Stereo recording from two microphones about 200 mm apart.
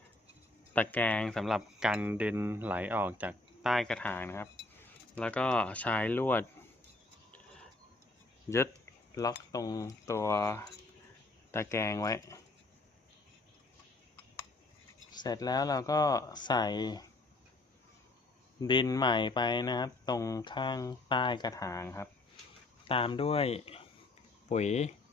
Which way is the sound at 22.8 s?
30° left (ahead or behind).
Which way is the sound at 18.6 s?
20° left (ahead or behind).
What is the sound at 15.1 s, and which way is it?
Speech, 20° left (ahead or behind).